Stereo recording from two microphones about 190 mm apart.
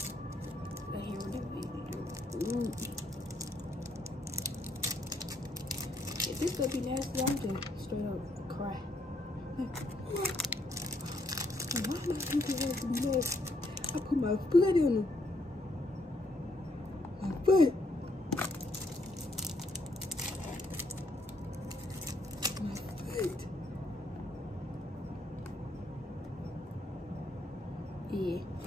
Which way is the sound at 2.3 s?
15° right (ahead or behind).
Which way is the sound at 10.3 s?
Centre (ahead or behind).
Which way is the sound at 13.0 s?
15° right (ahead or behind).